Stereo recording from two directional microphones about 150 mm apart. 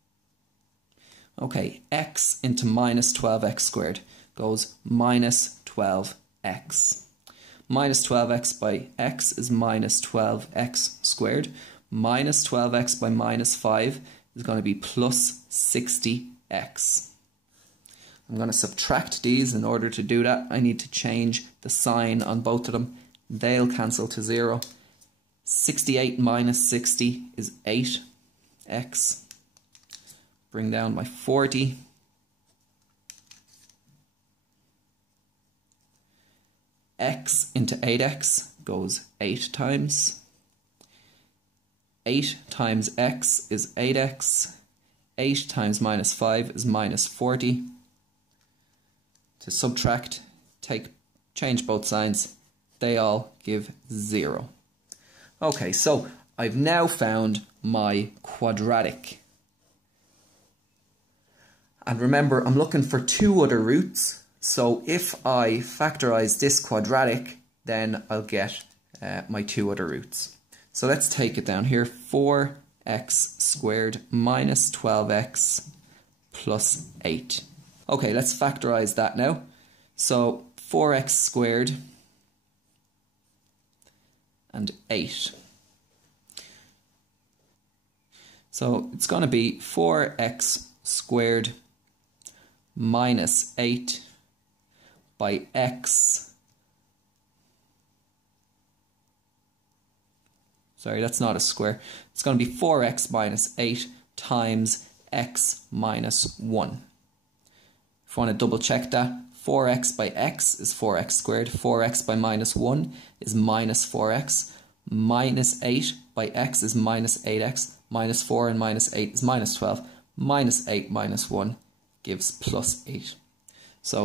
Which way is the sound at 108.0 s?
40° right (ahead or behind).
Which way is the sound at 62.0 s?
10° right (ahead or behind).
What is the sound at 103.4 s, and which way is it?
Speech, 40° right (ahead or behind).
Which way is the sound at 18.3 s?
30° right (ahead or behind).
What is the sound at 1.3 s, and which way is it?
Speech, 45° right (ahead or behind).